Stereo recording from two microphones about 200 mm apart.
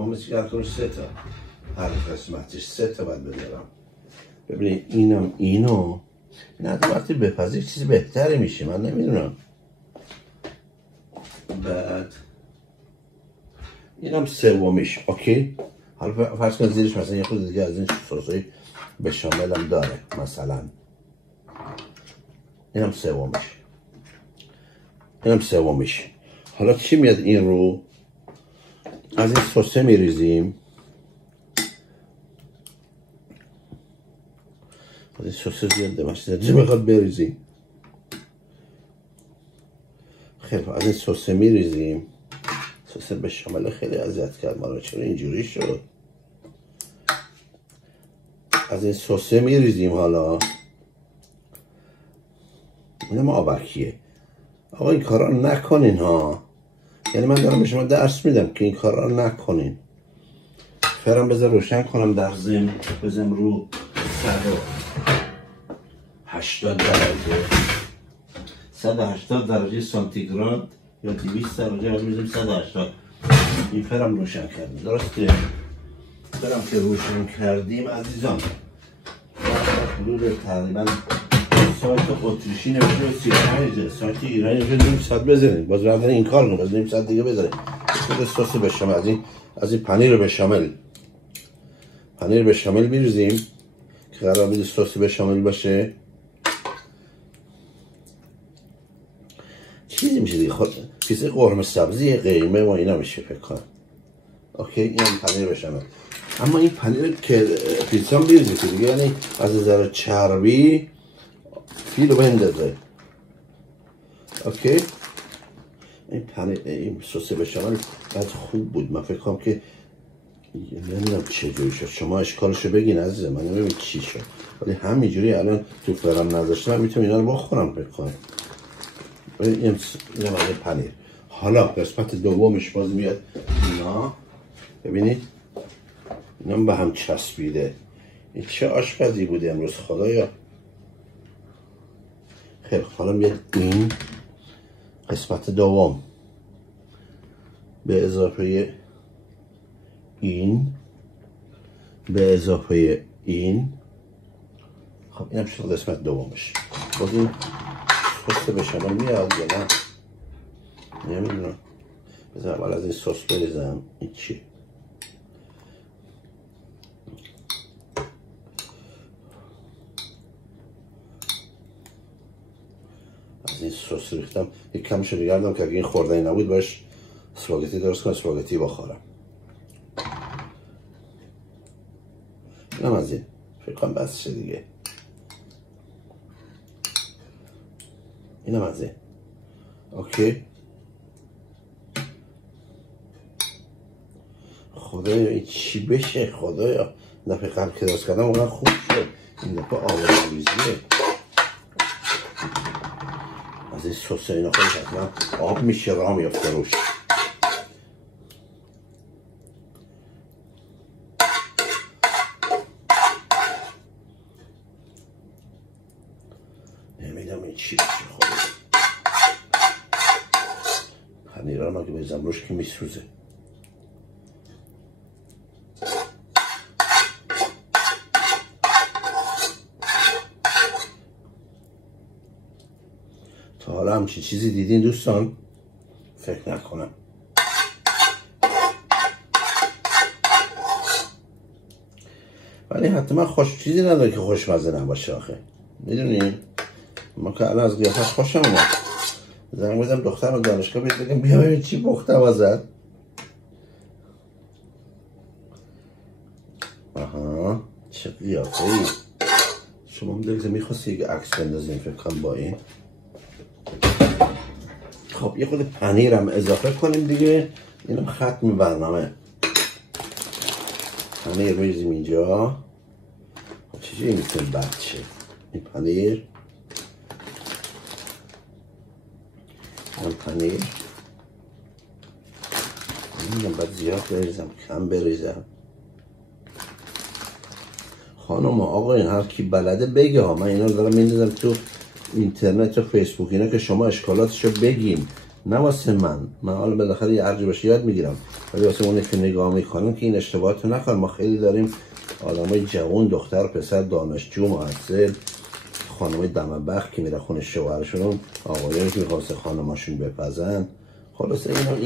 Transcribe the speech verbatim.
مسیحتون سه تا هر قسمتش سه تا باید بذارم. ببینید اینم اینو نه وقتی بپذیر چیزی بهتری میشه، من نمیدونم. بعد اینم سومیش. اوکی، حالا فرض کن زیرش مثلا یه خود دیگه از این سس‌های بشامل هم داره، مثلا اینم سومیش، اینم سومیش. حالا چی میاد این رو از این سسه میریزیم، از این سسه زیاده باشه چی میخواد بریزیم. خیلی از این سسه میریزیم. سس بشامل خیلی اذیت کرد ما رو، چرا اینجوری شد؟ از این سسه میریزیم. حالا اینم آبکیه. آقا این کارا رو نکنین ها، یعنی من دارم به شما درس میدم که این کارا رو نکنین. فرام بذار روشن کنم در ضمن، بزنم رو صد و هشتاد درجه، صد و هشتاد درجه سانتیگراد یا دویست درجه، از میزیم صد و هشتاد. این فرم روشن کردیم، درسته؟ فرم که روشن کردیم عزیزان، حدود تقریبا سایت اتریشی نمیشه سی و پنج، سایت ایرانی نمیشه نیم ساعت بزنیم. باز بعد این کار کنیم، باز نیم ساعت دیگه بذاریم. خود سس بشامل، از این از این پنیر بشامل، پنیر بشامل میریزیم که قرار بود سس بشامل باشه. چیزی میشه دیگه، خود پیسه قرمه سبزی قیمه و اینا میشه فکر کنم. اوکی، این هم پنیر بشامل. اما این پنیر که پیتزا میریزه دیگه، یعنی از نظر چربی فیلو بندازه. اوکی، این پنیر این سس بشامل بعد خوب بود. من فکر کنم که نمیدونم چجوری شد، شما اشکالشو بگین عزیزه، من نمیدونم چی شد، ولی همینجوری الان تو فرم نذاشتم، من میتونم اینا رو بخورم فکر کنم. این اینم از پنیر. حالا قسمت دومش باز میاد اینا، ببینید اینا به هم چسبیده. این چه آشپزی بوده امروز خدایا. خیلی حالا میاد این قسمت دوم به اضافه این، به اضافه این. خب اینم شد قسمت دومش. باز این سس بشامل میاد یا نه نمیدونم. بذار اول از این سس بریزم. این چی؟ از این سس ریختم، یک کمشو نگردم که اگه این خوردنی نبود باش اسپاگتی درست کنم، اسپاگتی بخورم. اینم از این فکر کنم بس شه دیگه. اینم از این. اوکی. خدایا این چی بشه؟ خدایا دفعه قبل که درست کردم اونقدر خوب شد، این دفعه آب‌ریزیه. از این سس اینا خودش حتما آب میشه راه میفته روش. نمیدونم این چی بشه خودش. پنیرها رو که بزنم روش که میسوزه. تا حالا همچین چیزی دیدین دوستان؟ فکر نکنم. ولی حتما خوش چیزی نداره که خوشمزه نباشه آخه. میدونین؟ ما که الان از قیافش خوشم اومد. زنگ بزنم دخترم رو دانشگاه بیاد بگم بیا ببین چی پختم ازت. آها چه قیافه ای. شما هم دلتون میخواستی یک عکس بندازین فکر کنم با این. خب یه خود پنیرم اضافه کنیم دیگه. اینم ختم برنامه. پنیر میریزیم اینجا. چجوری میتونه بد شه این پنیر؟ این پنیر نمیدونم باید زیاد بریزم کم بریزم. خانم آقا این هر کی بلده بگه ها. من اینا رو دارم میندازم تو اینترنت و فیسبوک اینا که شما اشکالاتشو بگین، نه واسه من. من حالا بالاخره یه ارجی باشه یاد میگیرم، ولی واسه اون که نگاه میکنم که این اشتباهاتو نکن. ما خیلی داریم آدمای جوان، دختر پسر، دانشجو، محصل، خانمای دمبخت که میره خونه شوهرشون، آقایانی که میخواسته خانماشون بپزن. خلاصه اینا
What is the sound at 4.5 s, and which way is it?
Speech, 50° right (ahead or behind).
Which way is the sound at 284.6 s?
35° right (ahead or behind).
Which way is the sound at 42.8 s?
30° right (ahead or behind).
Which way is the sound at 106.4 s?
20° right (ahead or behind).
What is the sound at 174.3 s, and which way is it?
Speech, 25° right (ahead or behind).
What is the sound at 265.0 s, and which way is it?
Speech, 50° right (ahead or behind).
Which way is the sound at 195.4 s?
30° right (ahead or behind).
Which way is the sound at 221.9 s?
25° right (ahead or behind).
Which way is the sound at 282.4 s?
20° right (ahead or behind).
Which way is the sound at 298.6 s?
20° right (ahead or behind).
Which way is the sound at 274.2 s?
20° right (ahead or behind).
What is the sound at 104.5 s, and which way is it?
Speech, 20° right (ahead or behind).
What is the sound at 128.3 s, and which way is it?
Crumpling, 20° right (ahead or behind).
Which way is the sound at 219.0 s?
20° right (ahead or behind).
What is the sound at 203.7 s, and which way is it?
Speech, 25° right (ahead or behind).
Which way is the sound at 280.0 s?
20° right (ahead or behind).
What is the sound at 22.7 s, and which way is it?
Speech, 20° right (ahead or behind).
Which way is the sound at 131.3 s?
40° right (ahead or behind).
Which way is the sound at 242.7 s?
25° right (ahead or behind).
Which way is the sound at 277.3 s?
20° right (ahead or behind).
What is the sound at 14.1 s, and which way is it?
Speech, 40° right (ahead or behind).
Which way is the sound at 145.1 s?
25° right (ahead or behind).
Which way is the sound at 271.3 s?
25° right (ahead or behind).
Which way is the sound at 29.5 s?
25° right (ahead or behind).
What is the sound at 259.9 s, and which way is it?
Speech, 20° right (ahead or behind).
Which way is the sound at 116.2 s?
35° right (ahead or behind).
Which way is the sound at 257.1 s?
25° right (ahead or behind).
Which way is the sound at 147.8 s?
20° right (ahead or behind).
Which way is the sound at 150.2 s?
20° right (ahead or behind).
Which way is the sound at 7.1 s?
20° right (ahead or behind).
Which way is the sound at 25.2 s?
20° right (ahead or behind).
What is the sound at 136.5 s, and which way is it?
Speech, 45° right (ahead or behind).